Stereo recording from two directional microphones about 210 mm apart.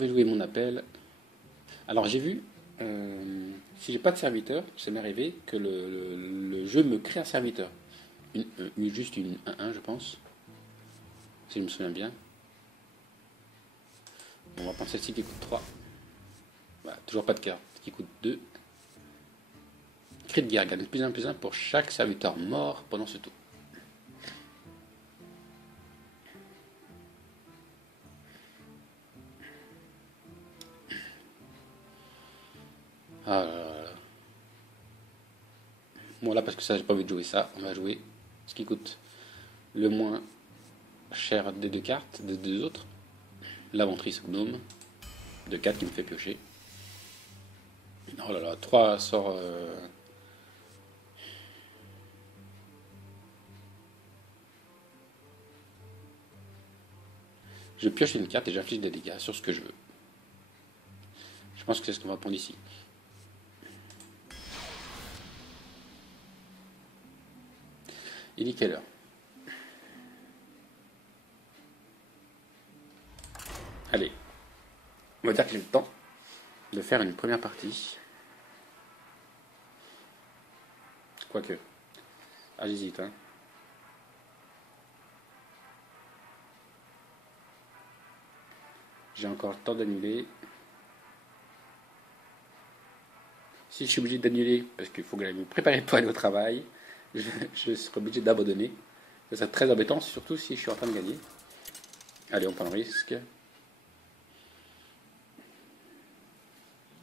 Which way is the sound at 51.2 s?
25° right (ahead or behind).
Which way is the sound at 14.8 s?
25° right (ahead or behind).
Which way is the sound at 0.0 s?
30° right (ahead or behind).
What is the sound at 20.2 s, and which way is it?
Speech, 25° right (ahead or behind).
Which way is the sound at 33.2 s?
25° right (ahead or behind).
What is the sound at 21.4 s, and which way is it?
Speech, 25° right (ahead or behind).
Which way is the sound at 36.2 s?
30° right (ahead or behind).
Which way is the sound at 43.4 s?
25° right (ahead or behind).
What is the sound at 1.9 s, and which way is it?
Speech, 25° right (ahead or behind).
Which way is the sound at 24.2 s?
15° right (ahead or behind).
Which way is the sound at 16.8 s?
30° right (ahead or behind).